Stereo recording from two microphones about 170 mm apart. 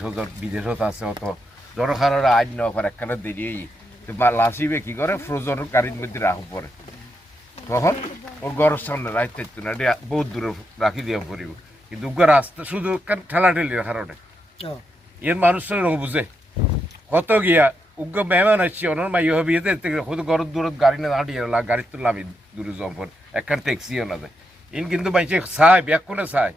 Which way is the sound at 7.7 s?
15° left (ahead or behind).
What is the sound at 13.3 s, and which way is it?
Speech, 10° right (ahead or behind).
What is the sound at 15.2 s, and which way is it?
Speech, 10° right (ahead or behind).